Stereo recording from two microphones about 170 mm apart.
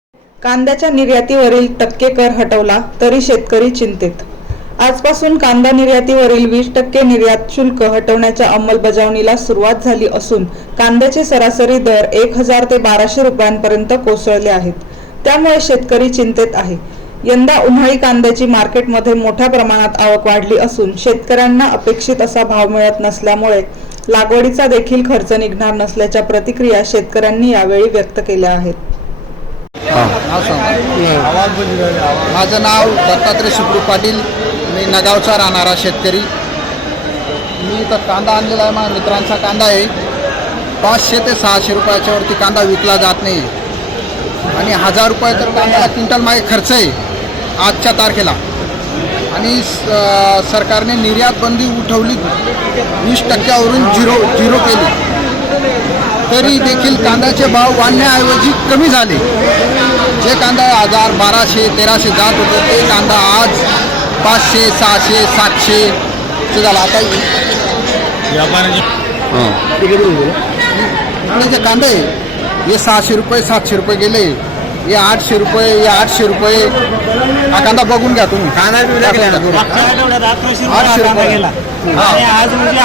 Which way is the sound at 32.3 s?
5° left (ahead or behind).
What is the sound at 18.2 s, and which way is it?
Speech, 40° right (ahead or behind).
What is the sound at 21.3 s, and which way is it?
Speech, 55° right (ahead or behind).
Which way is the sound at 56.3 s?
5° left (ahead or behind).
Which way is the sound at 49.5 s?
Centre (ahead or behind).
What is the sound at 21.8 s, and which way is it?
A woman's voice, 40° right (ahead or behind).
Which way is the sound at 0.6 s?
35° right (ahead or behind).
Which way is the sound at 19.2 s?
55° right (ahead or behind).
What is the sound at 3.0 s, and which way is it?
Speech, 35° right (ahead or behind).